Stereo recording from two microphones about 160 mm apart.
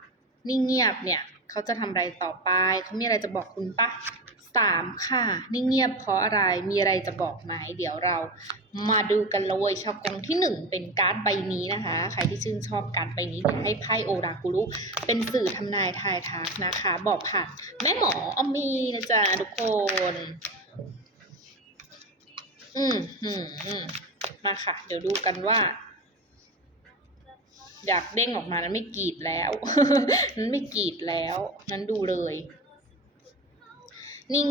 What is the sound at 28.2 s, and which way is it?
Speech, 25° left (ahead or behind).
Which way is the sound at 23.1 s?
25° left (ahead or behind).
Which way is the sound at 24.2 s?
40° right (ahead or behind).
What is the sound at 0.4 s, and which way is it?
A woman's voice, 20° left (ahead or behind).